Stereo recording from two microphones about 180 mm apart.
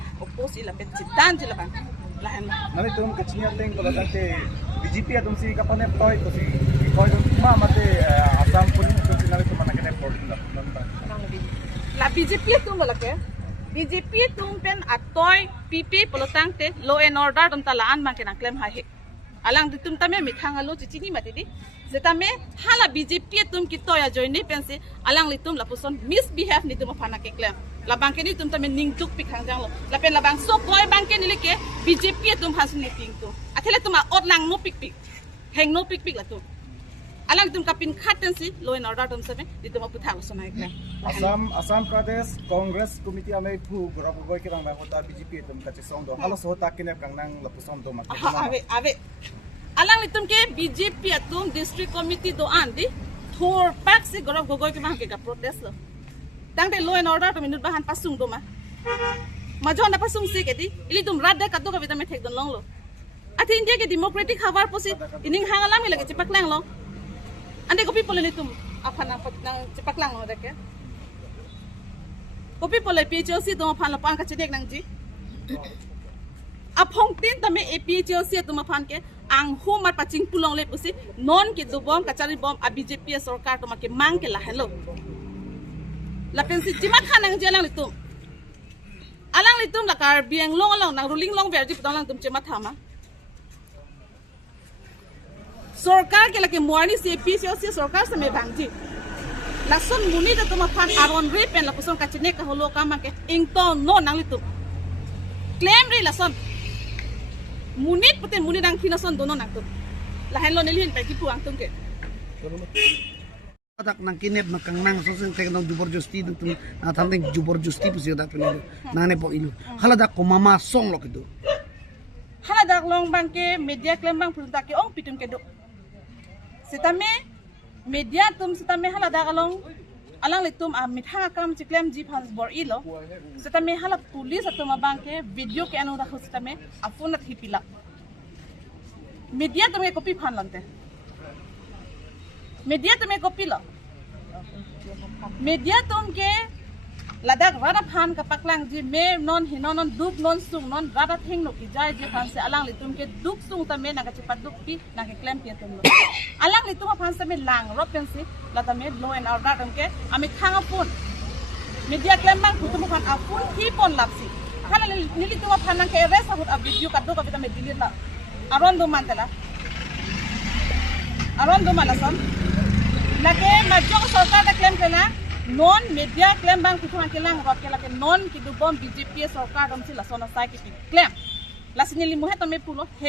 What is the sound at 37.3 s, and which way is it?
Speech, 5° right (ahead or behind).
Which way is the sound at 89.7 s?
35° right (ahead or behind).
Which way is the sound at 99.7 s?
35° right (ahead or behind).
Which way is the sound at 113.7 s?
90° right.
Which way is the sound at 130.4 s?
Centre (ahead or behind).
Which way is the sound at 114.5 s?
70° right (ahead or behind).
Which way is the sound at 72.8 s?
30° right (ahead or behind).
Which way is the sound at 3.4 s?
55° right (ahead or behind).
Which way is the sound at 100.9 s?
10° right (ahead or behind).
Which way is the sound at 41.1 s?
60° right (ahead or behind).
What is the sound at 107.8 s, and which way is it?
A woman's voice, 35° right (ahead or behind).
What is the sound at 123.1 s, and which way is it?
A woman's voice, 5° right (ahead or behind).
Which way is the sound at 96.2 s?
35° right (ahead or behind).